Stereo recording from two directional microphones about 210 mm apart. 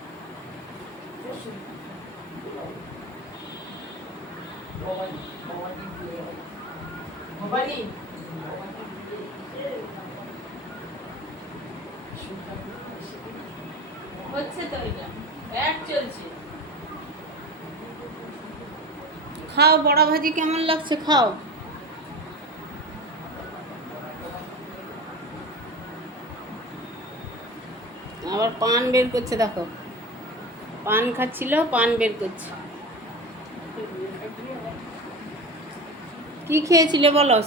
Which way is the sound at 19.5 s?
50° right (ahead or behind).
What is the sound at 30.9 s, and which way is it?
Speech, 10° right (ahead or behind).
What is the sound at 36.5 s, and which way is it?
A woman's voice, 15° right (ahead or behind).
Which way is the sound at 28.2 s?
15° right (ahead or behind).